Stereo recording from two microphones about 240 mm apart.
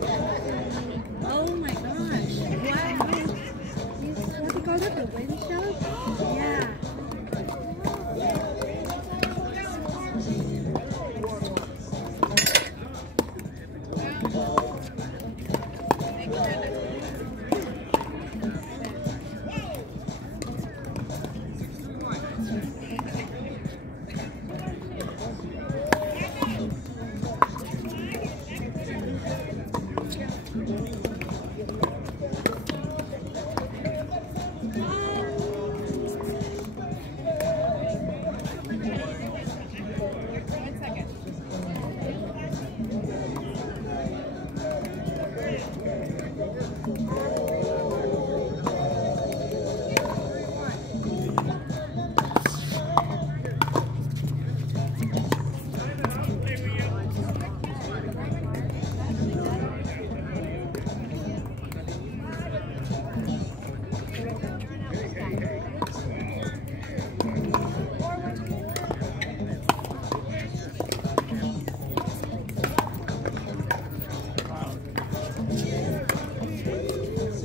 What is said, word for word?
Oh my gosh. Wow. What's it called? The wind show? Yeah.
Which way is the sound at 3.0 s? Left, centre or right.
Centre.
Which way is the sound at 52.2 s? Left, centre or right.
Left.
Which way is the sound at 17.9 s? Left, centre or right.
Left.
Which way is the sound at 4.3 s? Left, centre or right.
Right.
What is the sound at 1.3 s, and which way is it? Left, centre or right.
Music, right.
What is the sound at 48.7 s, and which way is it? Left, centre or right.
Music, left.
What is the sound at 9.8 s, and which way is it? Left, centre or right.
Music, left.